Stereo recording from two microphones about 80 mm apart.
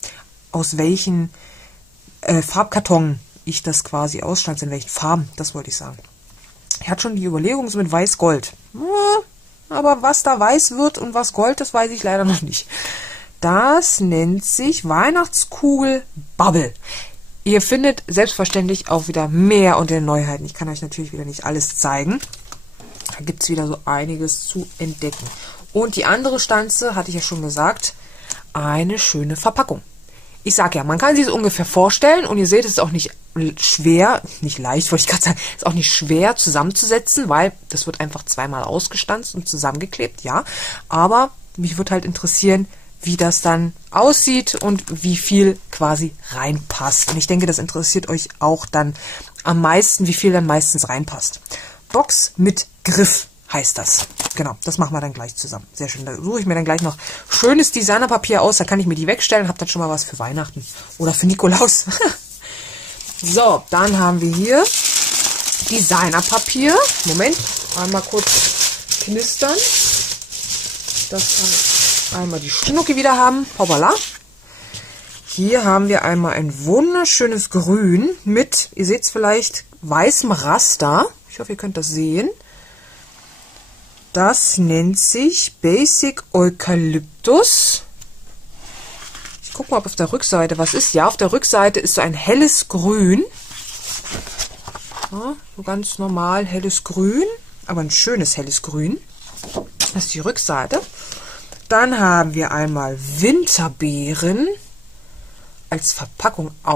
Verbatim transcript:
aus welchen äh, Farbkarton ich das quasi ausstanze, in welchen Farben, das wollte ich sagen. Ich hatte schon die Überlegung so mit Weiß-Gold. Aber was da weiß wird und was Gold, das weiß ich leider noch nicht. Das nennt sich Weihnachtskugel Bubble. Ihr findet selbstverständlich auch wieder mehr unter den Neuheiten. Ich kann euch natürlich wieder nicht alles zeigen. Da gibt es wieder so einiges zu entdecken. Und die andere Stanze, hatte ich ja schon gesagt, eine schöne Verpackung. Ich sage ja, man kann sich es ungefähr vorstellen und ihr seht, es ist auch nicht schwer, nicht leicht, wollte ich gerade sagen, es ist auch nicht schwer zusammenzusetzen, weil das wird einfach zweimal ausgestanzt und zusammengeklebt, ja. Aber mich würde halt interessieren, wie das dann aussieht und wie viel quasi reinpasst. Und ich denke, das interessiert euch auch dann am meisten, wie viel dann meistens reinpasst. Box mit Griff heißt das. Genau, das machen wir dann gleich zusammen. Sehr schön. Da suche ich mir dann gleich noch schönes Designerpapier aus. Da kann ich mir die wegstellen. Habe dann schon mal was für Weihnachten oder für Nikolaus. So, dann haben wir hier Designerpapier. Moment, einmal kurz knistern. Das kann einmal die Schnucki wieder haben. Hoppala. Hier haben wir einmal ein wunderschönes Grün mit, ihr seht es vielleicht, weißem Raster. Ich hoffe, ihr könnt das sehen. Das nennt sich Basic Eukalyptus. Ich gucke mal, ob auf der Rückseite was ist. Ja, auf der Rückseite ist so ein helles Grün. Ja, so ganz normal helles Grün, aber ein schönes helles Grün. Das ist die Rückseite. Dann haben wir einmal Winterbeeren als Verpackung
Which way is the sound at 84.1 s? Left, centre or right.
Left.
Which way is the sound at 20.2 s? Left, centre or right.
Left.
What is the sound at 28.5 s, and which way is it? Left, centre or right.
Speech, centre.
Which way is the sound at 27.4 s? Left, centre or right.
Left.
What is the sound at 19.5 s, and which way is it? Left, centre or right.
Speech, centre.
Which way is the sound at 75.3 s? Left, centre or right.
Left.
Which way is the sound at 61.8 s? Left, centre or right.
Left.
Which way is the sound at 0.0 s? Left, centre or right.
Left.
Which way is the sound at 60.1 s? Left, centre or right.
Left.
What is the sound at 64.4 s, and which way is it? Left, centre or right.
Speech, left.